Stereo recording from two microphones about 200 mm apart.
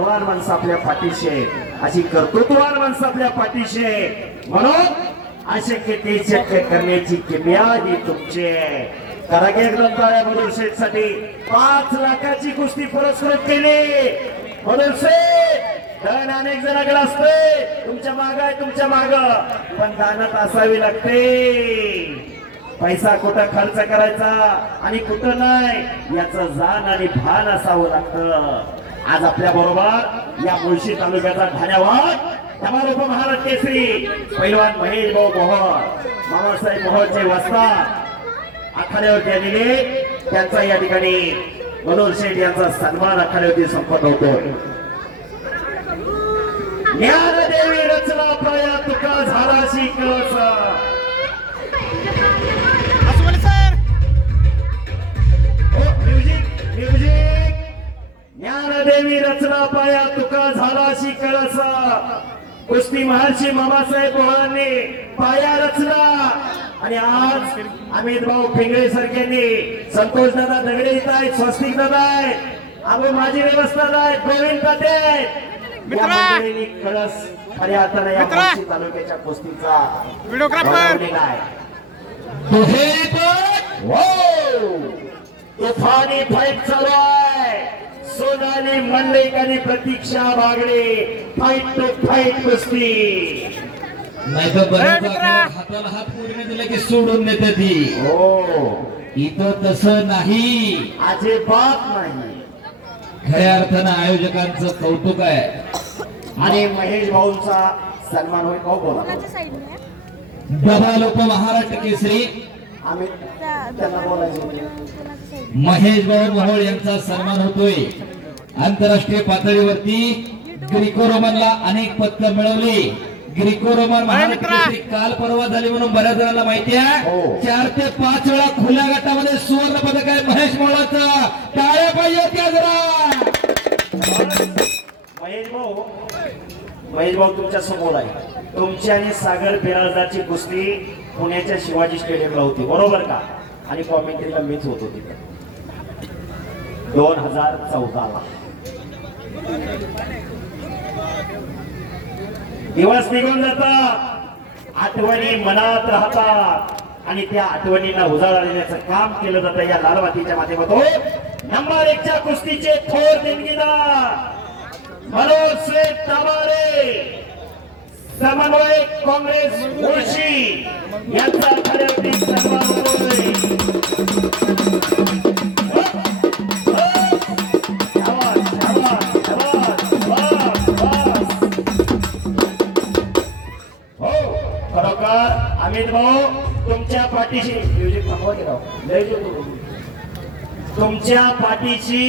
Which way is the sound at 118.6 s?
40° left (ahead or behind).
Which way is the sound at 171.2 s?
25° left (ahead or behind).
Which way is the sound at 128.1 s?
45° left (ahead or behind).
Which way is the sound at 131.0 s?
45° left (ahead or behind).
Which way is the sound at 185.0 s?
40° left (ahead or behind).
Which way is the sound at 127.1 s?
40° left (ahead or behind).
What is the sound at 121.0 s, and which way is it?
A man's voice, 35° left (ahead or behind).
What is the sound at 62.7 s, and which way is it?
A man's voice, 55° left (ahead or behind).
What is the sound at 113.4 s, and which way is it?
Speech, 15° right (ahead or behind).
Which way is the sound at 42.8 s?
55° left (ahead or behind).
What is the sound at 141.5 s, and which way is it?
A man's voice, 40° left (ahead or behind).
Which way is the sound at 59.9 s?
55° left (ahead or behind).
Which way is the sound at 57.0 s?
55° left (ahead or behind).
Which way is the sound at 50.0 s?
50° left (ahead or behind).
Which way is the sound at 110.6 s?
45° left (ahead or behind).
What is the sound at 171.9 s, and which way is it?
Music, 25° left (ahead or behind).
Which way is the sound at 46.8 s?
55° left (ahead or behind).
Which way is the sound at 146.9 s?
40° left (ahead or behind).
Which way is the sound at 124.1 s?
5° left (ahead or behind).